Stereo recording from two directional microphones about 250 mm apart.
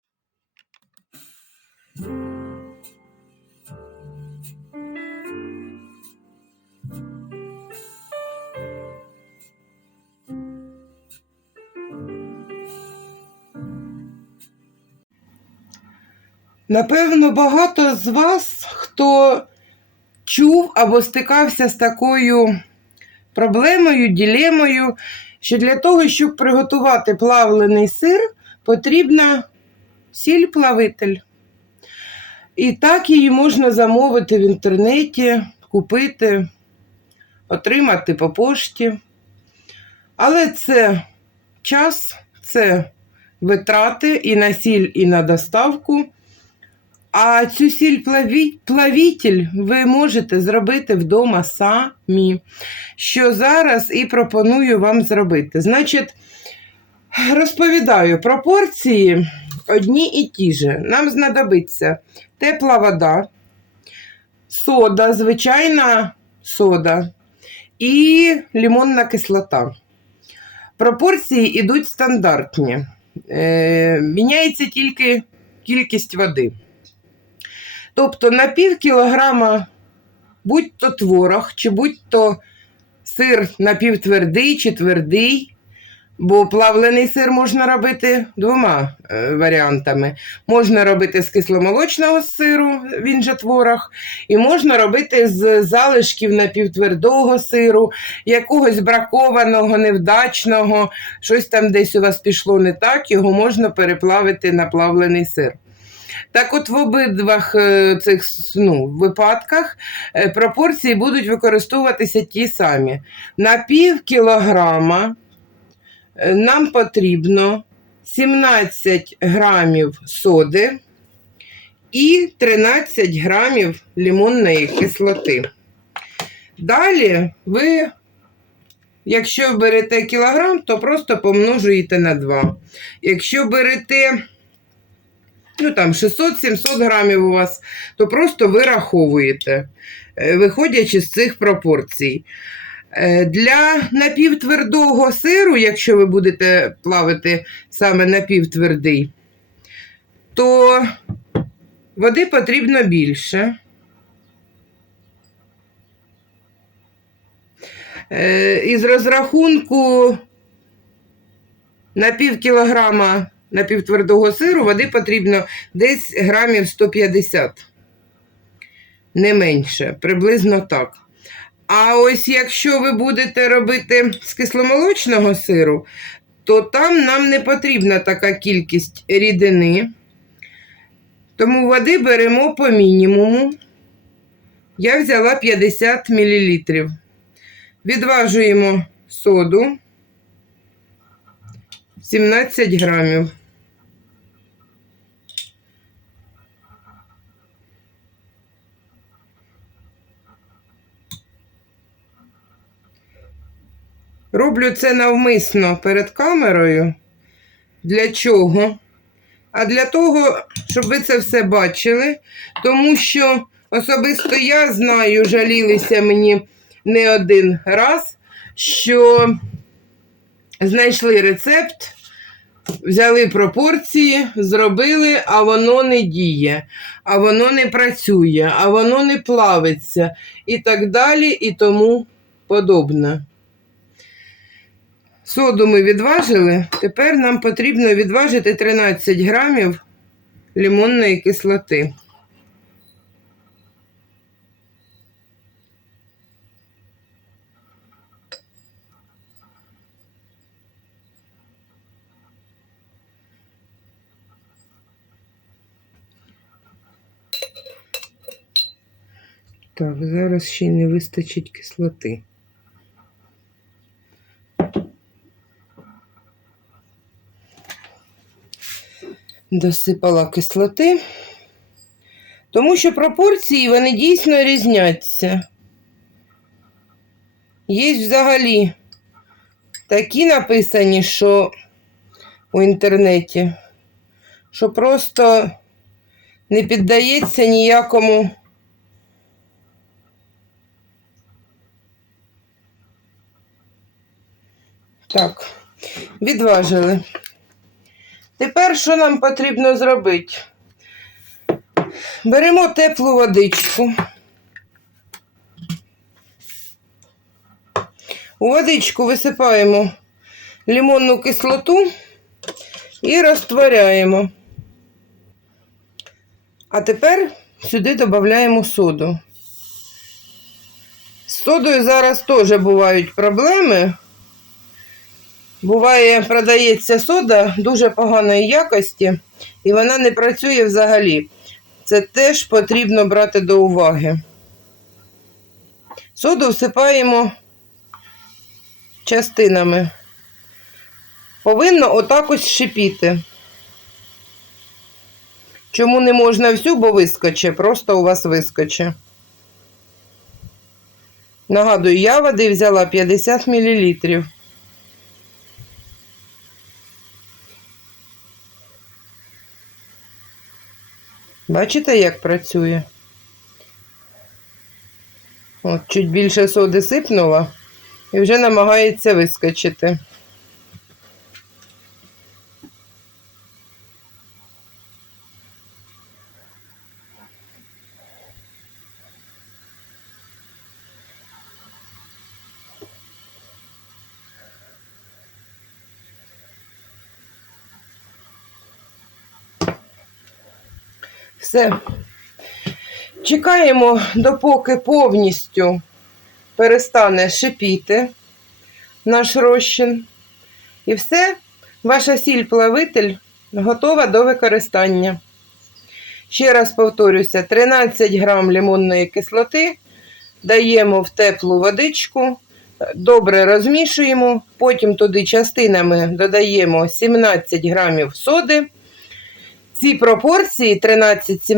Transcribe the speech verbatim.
Напевно, багато з вас, хто чув або стикався з такою проблемою, дилемою, що для того, щоб приготувати плавлений сир, потрібна сіль-плавитель. І так її можна замовити в інтернеті, купити, отримати по пошті. Але це час, це витрати і на сіль, і на доставку. А цю сіль-плавитель ви можете зробити вдома самі, що зараз і пропоную вам зробити. Значить, розповідаю, пропорції одні і ті ж. Нам знадобиться тепла вода, сода, звичайна сода і лимонна кислота. Пропорції йдуть стандартні. Е, міняється тільки кількість води. Тобто на пів кілограма, будь-то творог, чи будь-то сир напівтвердий чи твердий, бо плавлений сир можна робити двома е, варіантами. Можна робити з кисломолочного сиру, він же творог, і можна робити з залишків напівтвердого сиру, якогось бракованого, невдачного, щось там десь у вас пішло не так, його можна переплавити на плавлений сир. Так от в обидвах цих ну, випадках пропорції будуть використовуватися ті самі. На пів кілограма нам потрібно сімнадцять грамів соди і тринадцять грамів лимонної кислоти. Далі ви, якщо берете кілограм, то просто помножуєте на два. Якщо берете ну там шістсот-сімсот грамів у вас, то просто вираховуєте, виходячи з цих пропорцій. Для напівтвердого сиру, якщо ви будете плавити саме напівтвердий, то води потрібно більше. Із розрахунку на пів кілограма напівтвердого сиру води потрібно десь грамів сто п'ятдесят, не менше, приблизно так. А ось якщо ви будете робити з кисломолочного сиру, то там нам не потрібна така кількість рідини, тому води беремо по мінімуму. Я взяла п'ятдесят мілілітрів. Відважуємо соду сімнадцять грамів. Роблю це навмисно перед камерою. Для чого? А для того, щоб ви це все бачили, тому що особисто я знаю, жалілися мені не один раз, що знайшли рецепт, взяли пропорції, зробили, а воно не діє, а воно не працює, а воно не плавиться і так далі і тому подобне. Соду ми відважили, тепер нам потрібно відважити тринадцять грамів лимонної кислоти. Так, зараз ще й не вистачить кислоти. Досипала кислоти, тому що пропорції, вони дійсно різняться. Є взагалі такі написані, що у інтернеті, що просто не піддається ніякому Так, відважили. Тепер що нам потрібно зробити? Беремо теплу водичку. У водичку висипаємо лимонну кислоту і розтворяємо. А тепер сюди додаємо соду. З содою зараз теж бувають проблеми. Буває, продається сода дуже поганої якості, і вона не працює взагалі. Це теж потрібно брати до уваги. Соду всипаємо частинами. Повинно отак ось шипіти. Чому не можна всю, бо вискоче, просто у вас вискоче. Нагадую, я води взяла п'ятдесят мілілітрів. Бачите, як працює? От, чуть більше соди сипнула і вже намагається вискочити. Все. Чекаємо, допоки повністю перестане шипіти наш розчин. І все, ваша сіль-плавитель готова до використання. Ще раз повторюся, тринадцять грам лимонної кислоти даємо в теплу водичку, добре розмішуємо, потім туди частинами додаємо сімнадцять грамів соди. Ці пропорції тринадцять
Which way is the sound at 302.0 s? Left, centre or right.
Left.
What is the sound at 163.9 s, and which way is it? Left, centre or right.
Speech, left.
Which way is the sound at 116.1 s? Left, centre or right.
Left.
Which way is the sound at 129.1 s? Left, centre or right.
Left.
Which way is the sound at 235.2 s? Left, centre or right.
Left.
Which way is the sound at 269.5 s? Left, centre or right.
Left.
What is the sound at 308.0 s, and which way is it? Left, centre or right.
Speech, left.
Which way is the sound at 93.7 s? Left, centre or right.
Left.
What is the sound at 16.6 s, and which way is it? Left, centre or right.
A man's voice, left.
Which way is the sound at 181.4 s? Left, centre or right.
Left.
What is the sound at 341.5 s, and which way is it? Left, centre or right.
Speech, left.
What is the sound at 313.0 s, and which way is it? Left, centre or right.
Speech, left.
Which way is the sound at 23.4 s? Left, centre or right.
Left.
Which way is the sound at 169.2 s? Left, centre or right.
Left.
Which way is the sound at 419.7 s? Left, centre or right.
Centre.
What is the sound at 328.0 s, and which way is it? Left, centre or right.
Speech, left.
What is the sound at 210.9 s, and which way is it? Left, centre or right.
Speech, left.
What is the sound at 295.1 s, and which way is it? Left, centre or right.
Speech, left.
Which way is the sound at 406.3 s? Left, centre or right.
Left.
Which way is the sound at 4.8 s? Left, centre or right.
Right.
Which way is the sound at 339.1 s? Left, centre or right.
Left.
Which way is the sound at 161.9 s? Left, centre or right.
Left.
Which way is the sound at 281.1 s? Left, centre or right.
Left.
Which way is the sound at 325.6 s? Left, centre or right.
Left.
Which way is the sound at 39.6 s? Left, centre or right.
Left.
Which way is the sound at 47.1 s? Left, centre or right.
Left.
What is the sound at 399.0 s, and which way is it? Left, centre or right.
Speech, left.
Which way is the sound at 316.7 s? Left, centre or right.
Left.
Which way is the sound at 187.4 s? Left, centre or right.
Left.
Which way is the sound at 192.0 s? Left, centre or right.
Left.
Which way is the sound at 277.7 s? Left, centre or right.
Left.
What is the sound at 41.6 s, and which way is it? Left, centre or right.
A woman's voice, left.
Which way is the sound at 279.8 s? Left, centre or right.
Left.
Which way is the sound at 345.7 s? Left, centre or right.
Left.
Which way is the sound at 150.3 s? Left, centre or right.
Left.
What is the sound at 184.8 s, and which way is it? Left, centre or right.
Speech, left.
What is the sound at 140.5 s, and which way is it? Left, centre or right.
Speech, left.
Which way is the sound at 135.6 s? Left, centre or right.
Left.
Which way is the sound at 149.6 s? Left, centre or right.
Left.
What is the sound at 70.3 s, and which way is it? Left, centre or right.
Speech, left.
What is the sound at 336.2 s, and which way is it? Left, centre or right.
Speech, left.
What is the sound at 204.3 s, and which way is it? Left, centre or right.
Speech, left.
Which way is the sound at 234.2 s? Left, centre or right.
Left.